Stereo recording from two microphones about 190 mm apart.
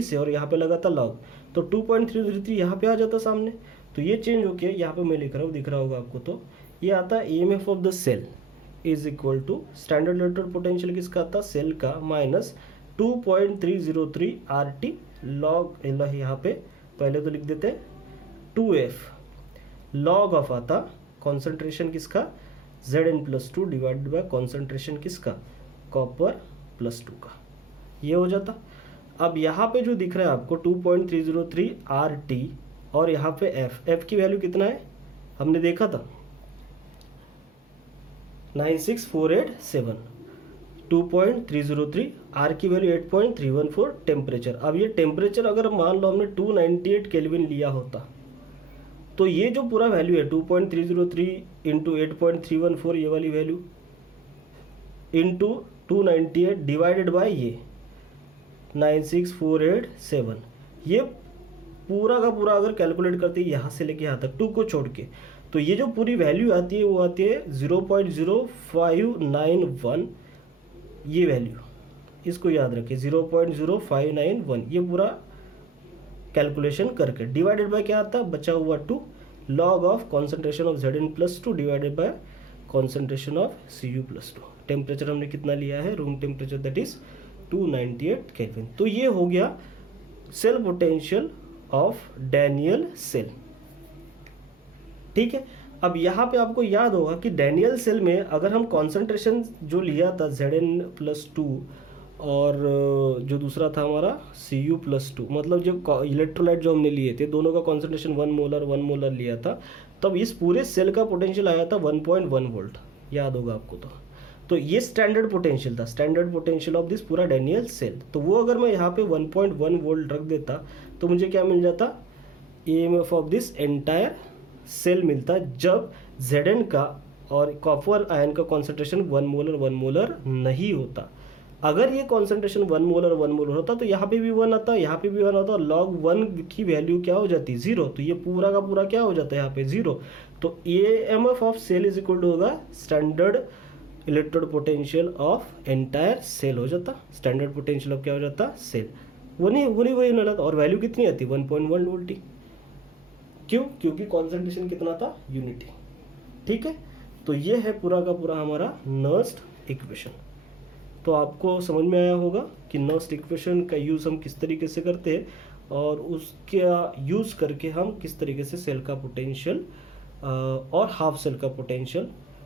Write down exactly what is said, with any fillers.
से और यहाँ पे लगा था लॉग, तो two point three three three यहाँ पे आ जाता सामने। तो ये चेंज होके यहाँ पे मैं लिख रहा हूँ, दिख रहा होगा आपको, तो ये आता है E M F of the cell is equal to standard electrode potential किसका आता, सेल का, minus two point three zero three R T log, यहाँ पे पहले तो लिख देते हैं टू एफ लॉग ऑफ आता कॉन्सेंट्रेशन किसका, Z N plus two divided by concentration किसका, कॉपर प्लस टू का, ये हो जाता। अब यहाँ पे जो दिख रहा है आपको two point three zero three R T और यहाँ पे एफ, एफ की वैल्यू कितना है हमने देखा था nine six four eight seven, two point three zero three, are की value eight point three one four temperature. अब ये टेम्परेचर अगर मान लो हमने टू नाइन्टी एट केल्विन लिया होता तो ये जो पूरा वैल्यू है two point three zero three into eight point three one four, ये वाली value into two ninety eight divided by ये nine six four eight seven, ये पूरा का पूरा अगर कैलकुलेट करते हैं यहाँ से लेके यहाँ तक टू को छोड़ के, तो ये जो पूरी वैल्यू आती है वो आती है zero point zero five nine one, ये वैल्यू इसको याद रखें zero point zero five nine one, ये पूरा कैलकुलेशन करके डिवाइडेड बाय क्या आता है, बचा हुआ to, log of concentration of Z N plus two divided by concentration of C you plus two. Temperature हमने कितना लिया है, room temperature, that is to ninety eight kelvin. तो ये हो गया cell potential of Daniel cell. ठीक है, अब यहाँ पे आपको याद होगा कि डैनियल सेल में अगर हम कॉन्सेंट्रेशन जो लिया था जेड एन प्लस टू और जो दूसरा था हमारा सी यू प्लस टू, मतलब जो इलेक्ट्रोलाइट जो हमने लिए थे दोनों का concentration one molar one molar लिया था, तब इस पूरे सेल का पोटेंशियल आया था वन पॉइंट वन वोल्ट, याद होगा आपको। तो तो ये स्टैंडर्ड पोटेंशियल था, स्टैंडर्ड पोटेंशियल ऑफ दिस पूरा डैनियल सेल। तो वो अगर मैं यहाँ पे वन पॉइंट वन वोल्ट रख देता तो मुझे क्या मिल जाता, E M F of this entire cell मिलता, जब Zn का और कॉपर आयन का concentration one molar one molar नहीं होता। अगर ये concentration one molar one molar होता तो यहाँ पे भी वन आता, यहाँ पे भी वन आता, और लॉग वन की वैल्यू क्या हो जाती, जीरो, तो ये पूरा का पूरा क्या हो जाता है यहाँ पे जीरो। तो A M F of cell is equal to होगा standard electrode potential of entire cell हो जाता, स्टैंडर्ड पोटेंशियल ऑफ क्या हो जाता, सेल, वो नहीं वो नहीं वही होने लगता। और वैल्यू कितनी आती, वन पॉइंट वन वोल्ट। क्यों, क्योंकि कॉन्सेंट्रेशन कितना था, यूनिटी। ठीक है, तो ये है पूरा का पूरा हमारा नर्स्ट इक्वेशन। तो आपको समझ में आया होगा कि नर्स्ट इक्वेशन का यूज़ हम किस तरीके से करते हैं और उसका यूज़ करके हम किस तरीके से सेल का पोटेंशियल और हाफ सेल का पोटेंशियल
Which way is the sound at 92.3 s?
40° right (ahead or behind).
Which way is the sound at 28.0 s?
40° right (ahead or behind).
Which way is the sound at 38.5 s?
30° right (ahead or behind).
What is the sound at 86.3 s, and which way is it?
Speech, 40° right (ahead or behind).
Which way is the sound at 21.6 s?
45° right (ahead or behind).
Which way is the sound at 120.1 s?
45° right (ahead or behind).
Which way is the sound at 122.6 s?
40° right (ahead or behind).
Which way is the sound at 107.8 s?
45° right (ahead or behind).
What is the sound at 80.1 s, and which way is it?
Speech, 45° right (ahead or behind).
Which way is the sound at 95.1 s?
35° right (ahead or behind).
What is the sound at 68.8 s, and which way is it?
Speech, 40° right (ahead or behind).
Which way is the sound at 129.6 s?
40° right (ahead or behind).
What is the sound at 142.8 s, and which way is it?
Speech, 45° right (ahead or behind).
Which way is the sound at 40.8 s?
45° right (ahead or behind).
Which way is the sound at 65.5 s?
40° right (ahead or behind).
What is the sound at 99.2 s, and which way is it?
Speech, 40° right (ahead or behind).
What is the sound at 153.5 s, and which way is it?
A woman's voice, 35° right (ahead or behind).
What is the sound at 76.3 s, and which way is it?
Speech, 40° right (ahead or behind).